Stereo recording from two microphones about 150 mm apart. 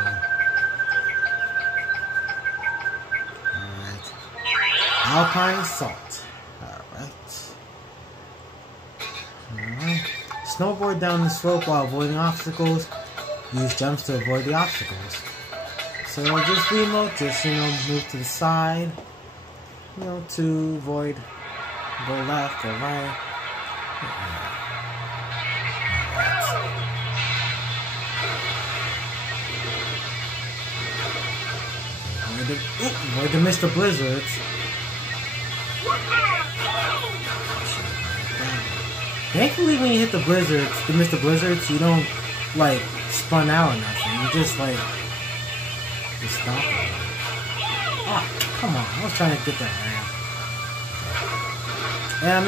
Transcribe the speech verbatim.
Alright. Alpine Salt. Alright. Alright. Snowboard down the slope while avoiding obstacles. Use jumps to avoid the obstacles. So just remote, just, you know, move to the side, you know, to avoid, go left, go right. Avoid the, ooh, avoid the Mister Blizzards. Thankfully, when you hit the blizzards, the Mister Blizzards, you don't, like, spun out or nothing. You just, like, just stop it. Oh, come on. I was trying to get that, man. And I mean,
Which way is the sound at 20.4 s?
15° left (ahead or behind).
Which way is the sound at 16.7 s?
15° left (ahead or behind).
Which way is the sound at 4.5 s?
Centre (ahead or behind).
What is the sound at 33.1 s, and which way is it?
Speech, 15° left (ahead or behind).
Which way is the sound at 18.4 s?
15° left (ahead or behind).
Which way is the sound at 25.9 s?
10° left (ahead or behind).